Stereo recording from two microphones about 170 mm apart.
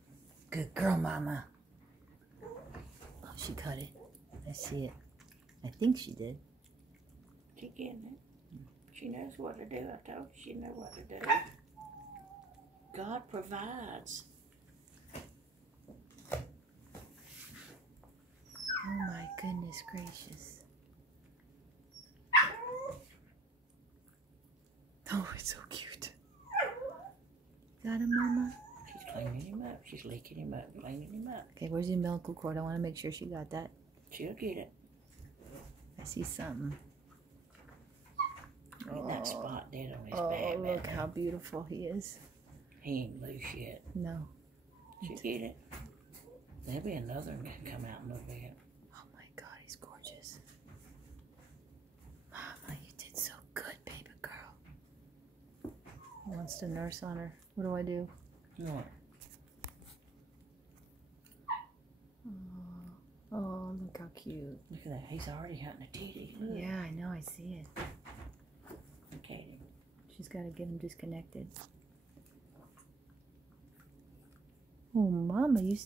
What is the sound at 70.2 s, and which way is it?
Speech, centre (ahead or behind).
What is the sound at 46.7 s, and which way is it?
Speech, 55° right (ahead or behind).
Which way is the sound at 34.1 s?
55° right (ahead or behind).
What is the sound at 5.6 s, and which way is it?
Speech, 25° right (ahead or behind).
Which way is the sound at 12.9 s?
40° right (ahead or behind).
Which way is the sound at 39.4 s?
55° right (ahead or behind).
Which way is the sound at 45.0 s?
60° right (ahead or behind).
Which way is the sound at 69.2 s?
30° right (ahead or behind).